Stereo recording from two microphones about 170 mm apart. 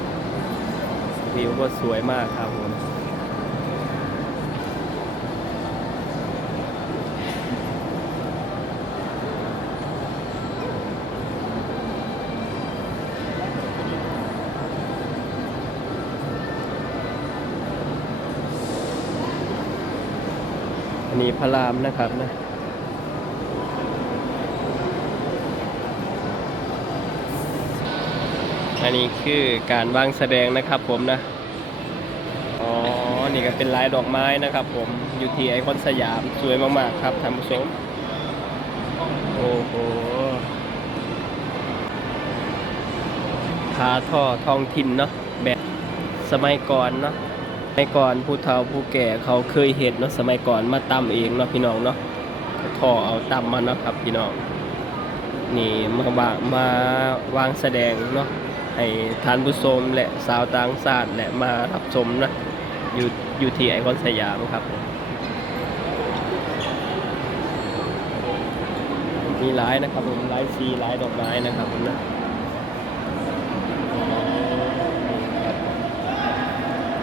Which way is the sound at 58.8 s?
25° left (ahead or behind).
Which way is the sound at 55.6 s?
30° left (ahead or behind).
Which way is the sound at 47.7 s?
15° left (ahead or behind).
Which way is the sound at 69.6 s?
25° left (ahead or behind).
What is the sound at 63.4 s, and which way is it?
Speech, 15° left (ahead or behind).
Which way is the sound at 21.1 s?
15° left (ahead or behind).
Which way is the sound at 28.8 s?
5° left (ahead or behind).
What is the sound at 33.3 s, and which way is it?
Speech, 20° left (ahead or behind).